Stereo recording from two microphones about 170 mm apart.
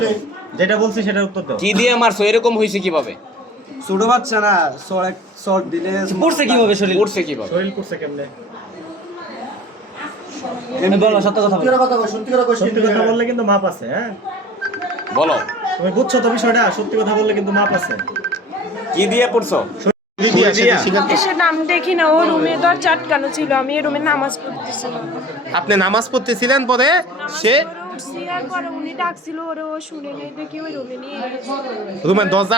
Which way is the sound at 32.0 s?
35° right (ahead or behind).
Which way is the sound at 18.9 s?
15° left (ahead or behind).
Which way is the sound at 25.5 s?
30° right (ahead or behind).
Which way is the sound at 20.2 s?
25° right (ahead or behind).